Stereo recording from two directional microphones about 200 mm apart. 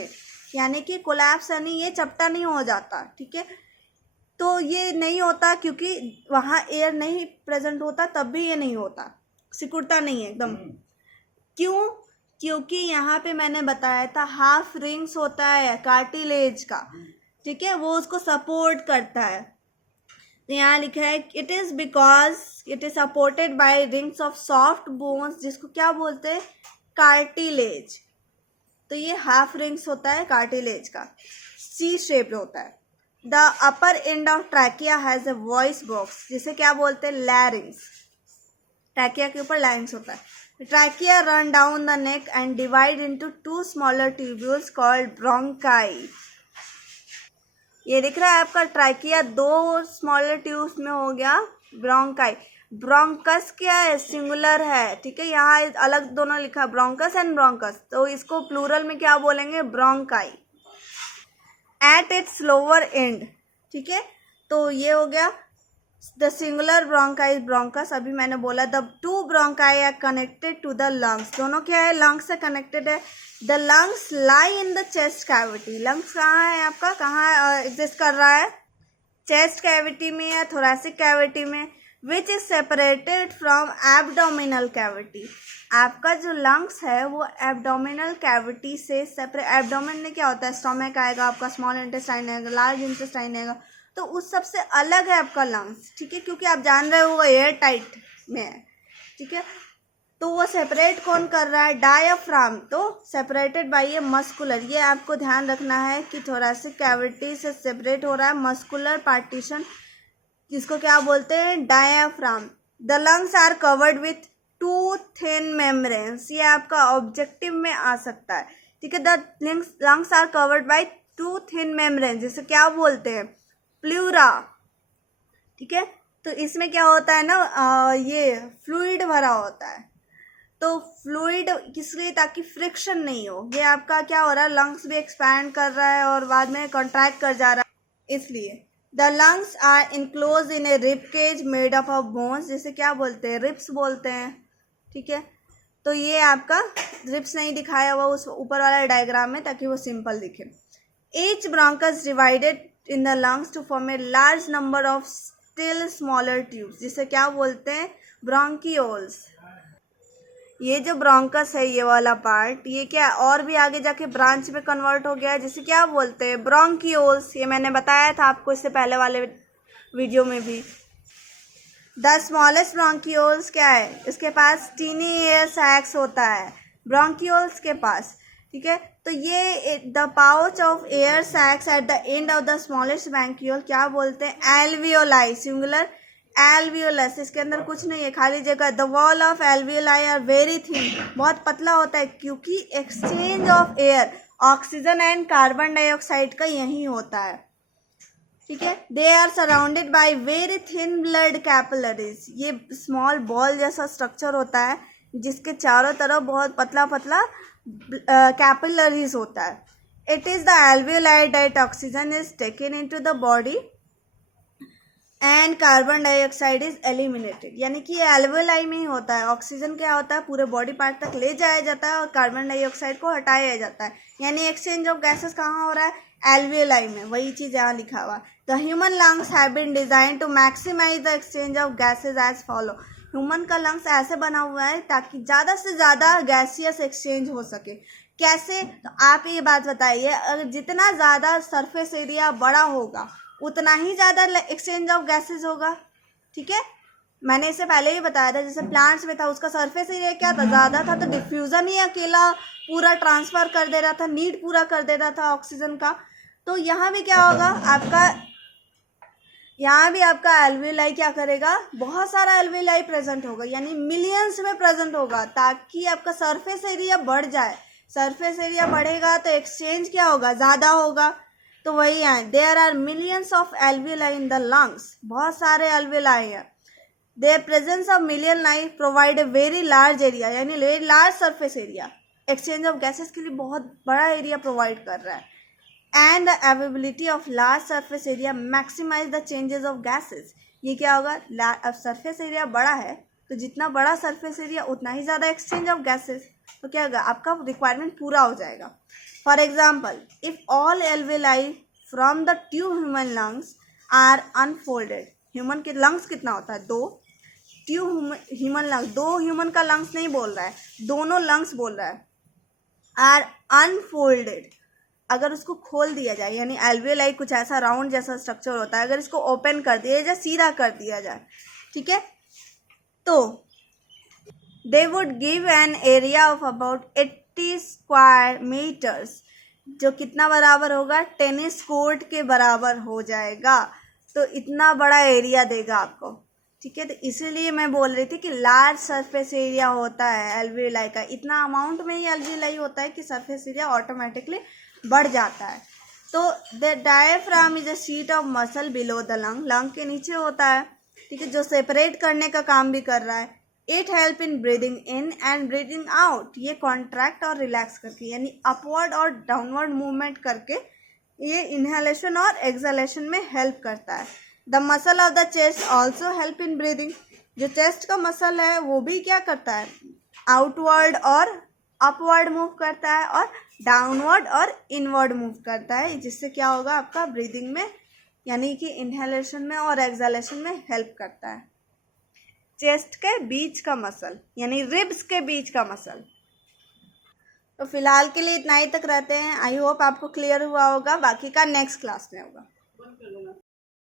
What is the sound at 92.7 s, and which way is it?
A woman's voice, 20° left (ahead or behind).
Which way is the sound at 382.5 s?
10° left (ahead or behind).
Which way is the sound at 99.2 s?
20° left (ahead or behind).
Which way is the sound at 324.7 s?
10° left (ahead or behind).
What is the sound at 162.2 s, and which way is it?
A child's voice, 10° left (ahead or behind).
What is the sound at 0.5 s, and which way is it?
A woman's voice, 20° left (ahead or behind).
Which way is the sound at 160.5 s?
10° left (ahead or behind).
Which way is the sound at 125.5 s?
10° left (ahead or behind).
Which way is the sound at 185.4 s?
15° left (ahead or behind).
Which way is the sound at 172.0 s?
15° left (ahead or behind).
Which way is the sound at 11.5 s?
35° left (ahead or behind).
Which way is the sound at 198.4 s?
20° left (ahead or behind).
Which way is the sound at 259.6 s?
15° left (ahead or behind).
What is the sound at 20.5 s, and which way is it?
A woman's voice, 30° left (ahead or behind).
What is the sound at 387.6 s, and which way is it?
Speech, 15° left (ahead or behind).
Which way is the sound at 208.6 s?
15° left (ahead or behind).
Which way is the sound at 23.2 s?
25° left (ahead or behind).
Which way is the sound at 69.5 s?
15° left (ahead or behind).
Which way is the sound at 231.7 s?
15° left (ahead or behind).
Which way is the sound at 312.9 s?
15° left (ahead or behind).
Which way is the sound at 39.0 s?
10° left (ahead or behind).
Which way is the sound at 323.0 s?
20° left (ahead or behind).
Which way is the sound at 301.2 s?
20° left (ahead or behind).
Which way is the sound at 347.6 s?
20° left (ahead or behind).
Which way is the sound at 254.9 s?
20° left (ahead or behind).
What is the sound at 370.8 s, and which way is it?
Speech, 15° left (ahead or behind).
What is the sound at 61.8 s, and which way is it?
A woman's voice, 10° left (ahead or behind).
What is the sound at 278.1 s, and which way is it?
A woman's voice, 15° left (ahead or behind).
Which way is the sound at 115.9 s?
15° left (ahead or behind).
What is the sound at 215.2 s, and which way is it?
A woman's voice, 20° left (ahead or behind).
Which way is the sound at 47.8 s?
10° left (ahead or behind).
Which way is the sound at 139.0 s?
20° left (ahead or behind).